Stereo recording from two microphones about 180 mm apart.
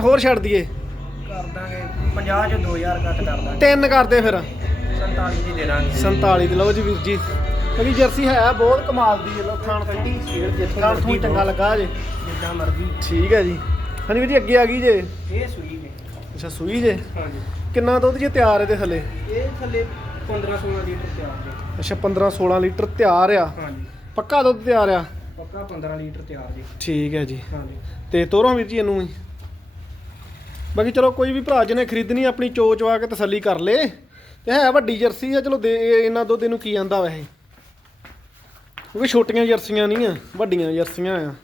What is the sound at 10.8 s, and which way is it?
A man's voice, 5° left (ahead or behind).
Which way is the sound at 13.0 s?
5° right (ahead or behind).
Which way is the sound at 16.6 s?
Centre (ahead or behind).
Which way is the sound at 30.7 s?
Centre (ahead or behind).